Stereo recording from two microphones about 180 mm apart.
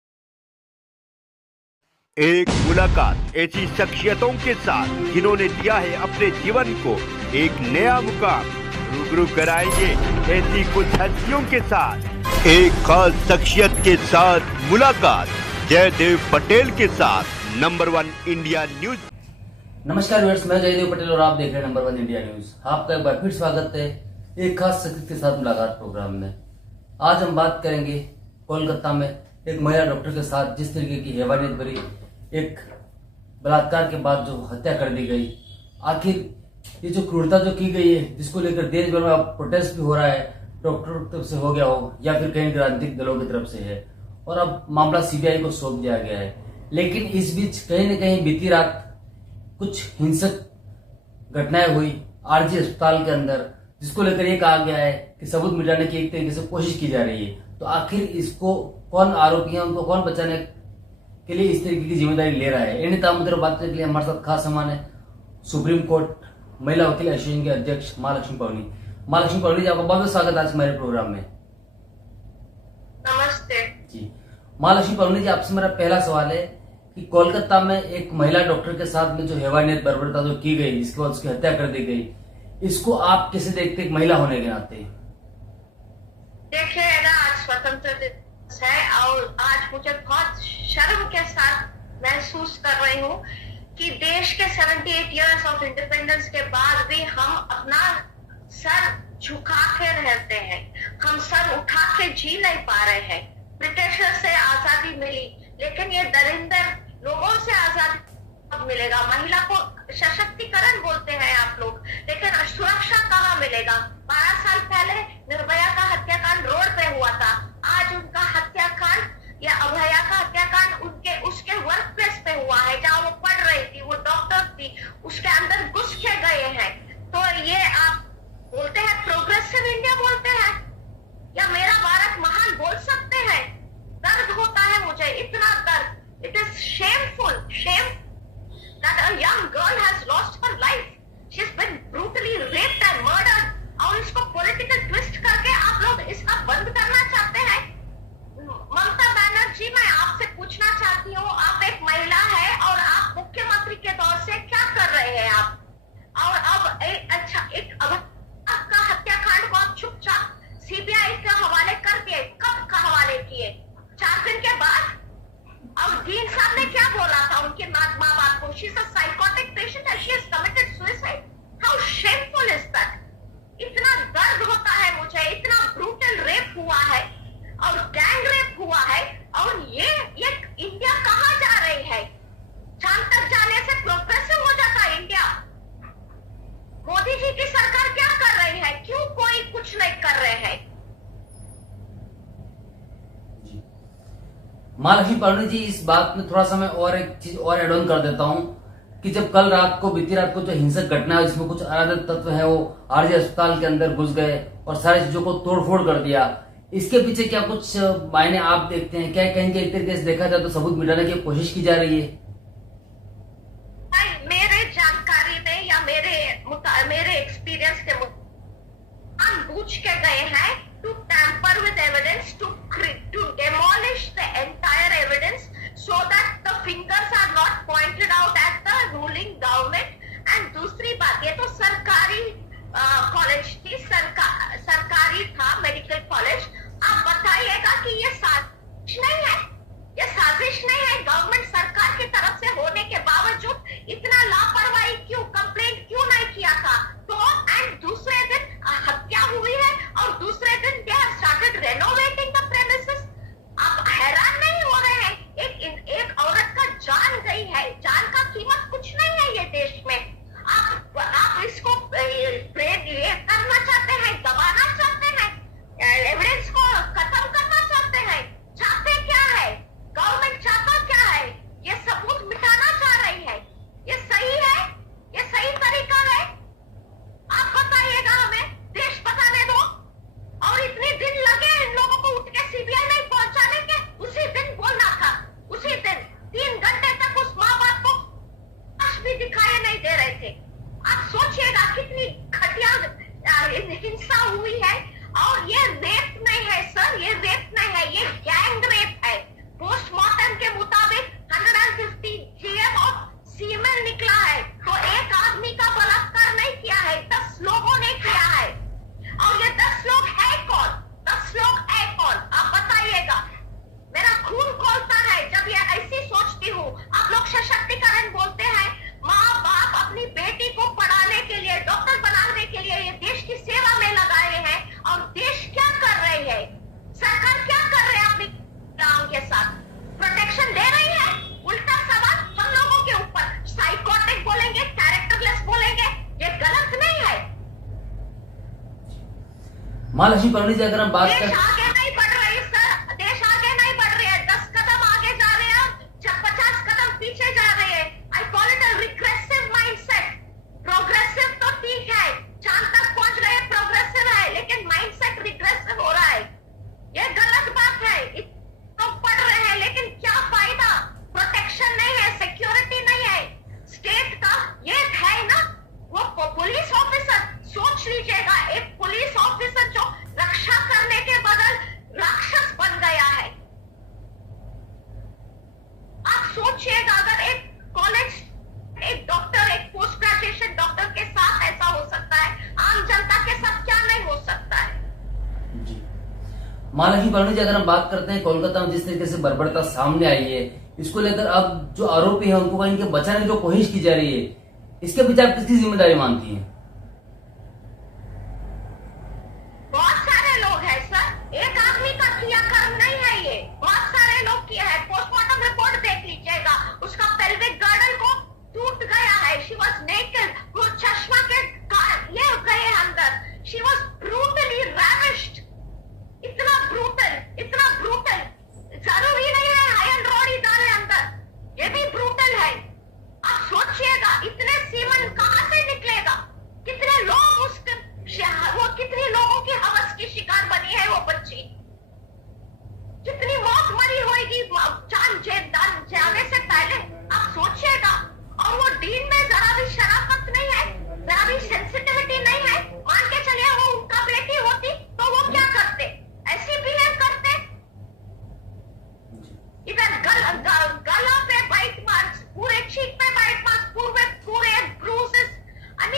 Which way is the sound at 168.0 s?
50° left (ahead or behind).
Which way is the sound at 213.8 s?
45° left (ahead or behind).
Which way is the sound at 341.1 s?
45° left (ahead or behind).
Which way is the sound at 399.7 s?
45° left (ahead or behind).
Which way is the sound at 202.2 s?
5° right (ahead or behind).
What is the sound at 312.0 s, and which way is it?
Chuckle, 50° left (ahead or behind).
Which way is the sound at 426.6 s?
45° left (ahead or behind).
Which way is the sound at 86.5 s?
45° left (ahead or behind).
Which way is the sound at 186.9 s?
50° left (ahead or behind).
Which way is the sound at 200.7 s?
5° right (ahead or behind).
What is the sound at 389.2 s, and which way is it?
A man's voice, 5° right (ahead or behind).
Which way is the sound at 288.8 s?
45° left (ahead or behind).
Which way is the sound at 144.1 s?
45° left (ahead or behind).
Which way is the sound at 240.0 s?
45° left (ahead or behind).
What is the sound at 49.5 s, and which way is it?
Speech, centre (ahead or behind).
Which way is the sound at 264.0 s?
45° left (ahead or behind).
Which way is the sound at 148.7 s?
45° left (ahead or behind).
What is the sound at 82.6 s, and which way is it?
A man's voice, 5° right (ahead or behind).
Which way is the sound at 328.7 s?
45° left (ahead or behind).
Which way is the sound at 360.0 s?
45° left (ahead or behind).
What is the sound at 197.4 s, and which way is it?
A man's voice, 5° right (ahead or behind).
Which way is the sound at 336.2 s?
45° left (ahead or behind).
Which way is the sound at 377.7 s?
45° left (ahead or behind).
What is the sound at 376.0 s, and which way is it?
Dog, 45° left (ahead or behind).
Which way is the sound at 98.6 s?
50° left (ahead or behind).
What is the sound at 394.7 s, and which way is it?
A man's voice, 5° right (ahead or behind).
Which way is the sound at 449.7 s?
45° left (ahead or behind).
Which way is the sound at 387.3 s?
5° right (ahead or behind).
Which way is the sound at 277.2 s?
45° left (ahead or behind).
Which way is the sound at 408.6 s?
45° left (ahead or behind).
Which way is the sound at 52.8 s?
5° right (ahead or behind).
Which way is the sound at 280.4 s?
45° left (ahead or behind).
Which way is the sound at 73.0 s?
45° left (ahead or behind).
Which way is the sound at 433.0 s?
50° left (ahead or behind).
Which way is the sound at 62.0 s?
Centre (ahead or behind).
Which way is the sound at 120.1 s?
45° left (ahead or behind).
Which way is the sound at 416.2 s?
45° left (ahead or behind).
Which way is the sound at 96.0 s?
50° left (ahead or behind).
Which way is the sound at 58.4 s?
5° right (ahead or behind).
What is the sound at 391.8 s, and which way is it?
A man's voice, 5° right (ahead or behind).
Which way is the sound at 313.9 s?
45° left (ahead or behind).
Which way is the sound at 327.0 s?
45° left (ahead or behind).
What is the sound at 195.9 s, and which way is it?
Speech, 5° right (ahead or behind).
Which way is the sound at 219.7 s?
50° left (ahead or behind).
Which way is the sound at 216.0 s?
50° left (ahead or behind).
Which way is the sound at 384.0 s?
45° left (ahead or behind).